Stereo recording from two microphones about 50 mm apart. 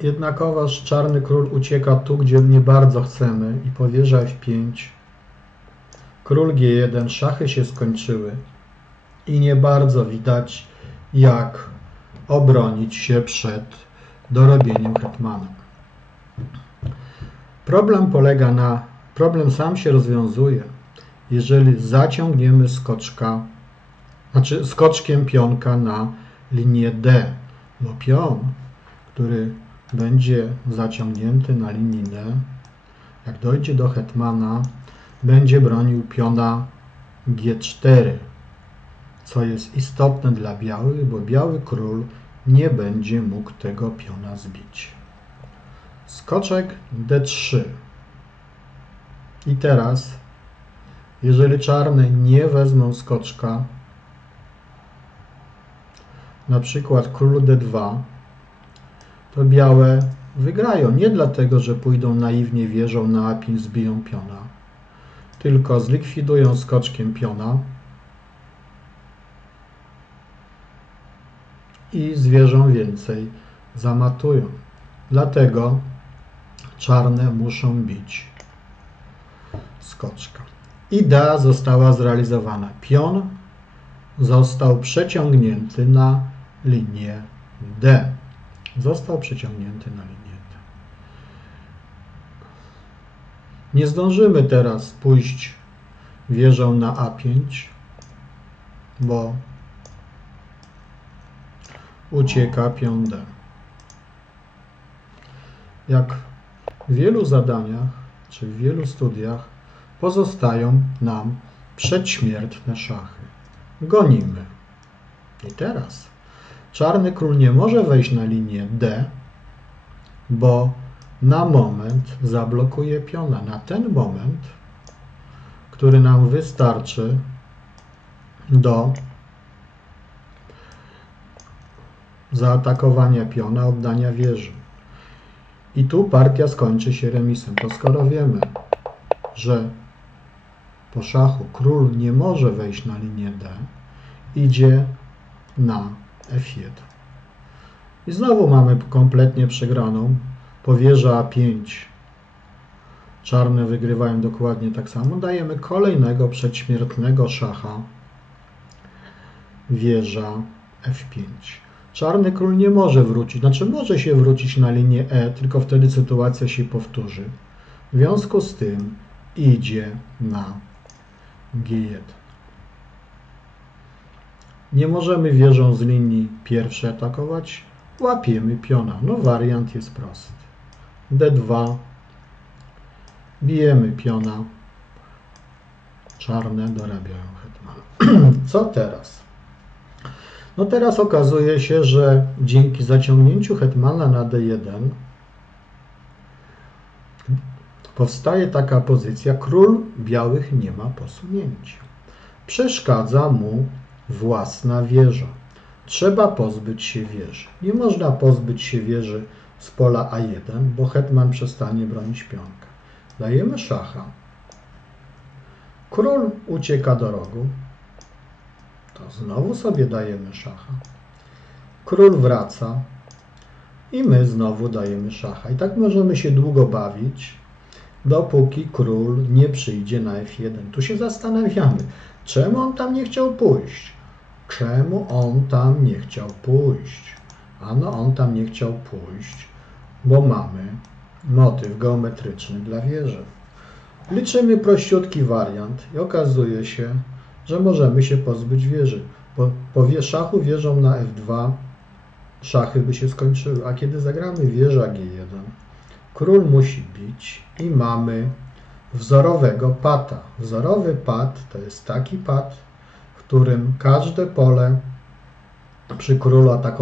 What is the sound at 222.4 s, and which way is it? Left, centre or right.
Speech, centre.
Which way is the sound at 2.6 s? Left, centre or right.
Centre.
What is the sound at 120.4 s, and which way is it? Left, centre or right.
Speech, centre.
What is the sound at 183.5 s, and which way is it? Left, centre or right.
Speech, centre.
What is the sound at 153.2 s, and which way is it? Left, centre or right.
A man's voice, centre.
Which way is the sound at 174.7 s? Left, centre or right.
Centre.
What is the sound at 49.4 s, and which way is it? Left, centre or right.
Speech, centre.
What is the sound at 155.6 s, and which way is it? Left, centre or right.
Speech, centre.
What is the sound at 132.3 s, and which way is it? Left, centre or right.
Speech, centre.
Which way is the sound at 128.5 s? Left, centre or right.
Centre.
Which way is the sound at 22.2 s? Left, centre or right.
Centre.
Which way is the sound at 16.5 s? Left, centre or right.
Centre.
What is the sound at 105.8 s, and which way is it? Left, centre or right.
A man's voice, centre.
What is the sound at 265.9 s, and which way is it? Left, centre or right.
Speech, centre.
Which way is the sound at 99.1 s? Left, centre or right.
Centre.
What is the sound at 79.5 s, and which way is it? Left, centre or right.
Speech, centre.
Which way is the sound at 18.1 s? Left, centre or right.
Centre.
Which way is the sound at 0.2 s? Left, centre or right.
Centre.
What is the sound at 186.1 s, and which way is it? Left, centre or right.
Speech, centre.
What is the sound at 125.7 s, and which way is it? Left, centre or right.
Speech, centre.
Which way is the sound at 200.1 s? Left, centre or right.
Centre.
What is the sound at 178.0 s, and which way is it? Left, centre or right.
Speech, centre.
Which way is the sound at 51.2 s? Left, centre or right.
Centre.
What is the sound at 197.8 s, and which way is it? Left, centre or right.
Speech, centre.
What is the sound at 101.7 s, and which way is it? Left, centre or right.
Speech, centre.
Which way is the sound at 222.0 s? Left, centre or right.
Centre.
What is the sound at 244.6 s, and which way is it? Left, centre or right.
Speech, centre.